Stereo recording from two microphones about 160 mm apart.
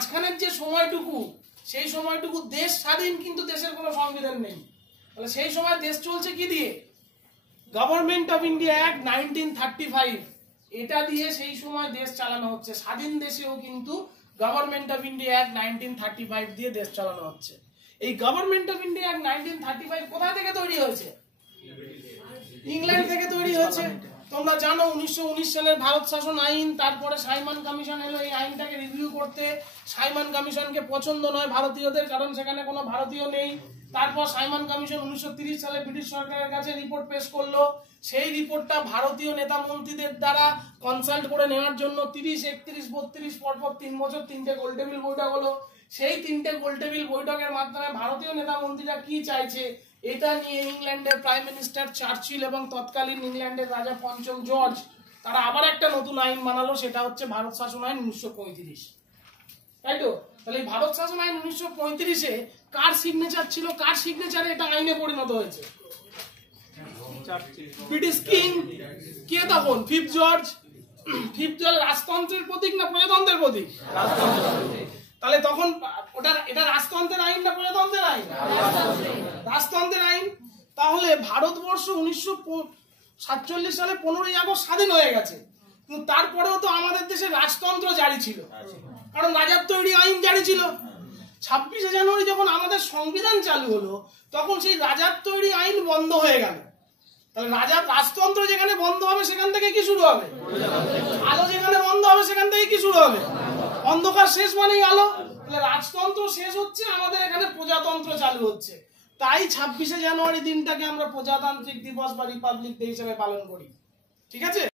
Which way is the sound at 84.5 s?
50° right (ahead or behind).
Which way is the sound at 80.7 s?
40° right (ahead or behind).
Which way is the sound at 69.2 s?
40° right (ahead or behind).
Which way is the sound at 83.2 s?
35° right (ahead or behind).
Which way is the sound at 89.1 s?
50° right (ahead or behind).